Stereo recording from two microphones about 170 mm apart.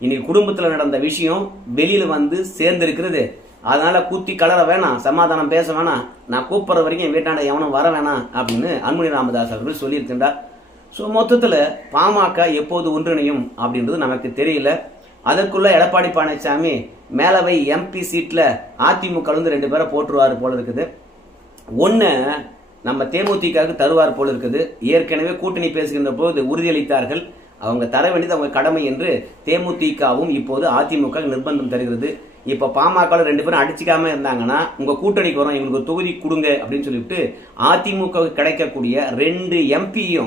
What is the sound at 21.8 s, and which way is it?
A man's voice, 15° right (ahead or behind).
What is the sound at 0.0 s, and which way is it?
Speech, 15° right (ahead or behind).